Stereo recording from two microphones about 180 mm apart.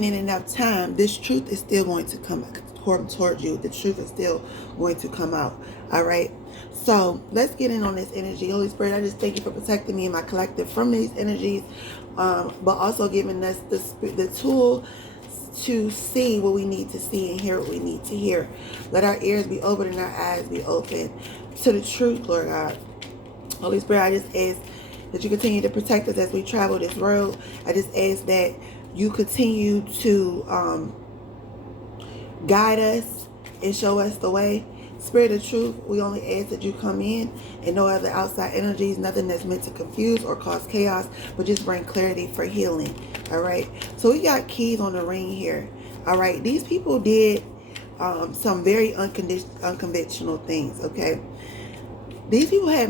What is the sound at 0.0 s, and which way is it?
Speech, 35° left (ahead or behind).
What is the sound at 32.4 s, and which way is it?
Speech, 35° left (ahead or behind).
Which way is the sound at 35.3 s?
30° left (ahead or behind).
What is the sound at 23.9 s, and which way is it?
Speech, 30° left (ahead or behind).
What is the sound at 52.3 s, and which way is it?
Speech, 35° left (ahead or behind).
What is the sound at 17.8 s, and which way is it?
Speech, 30° left (ahead or behind).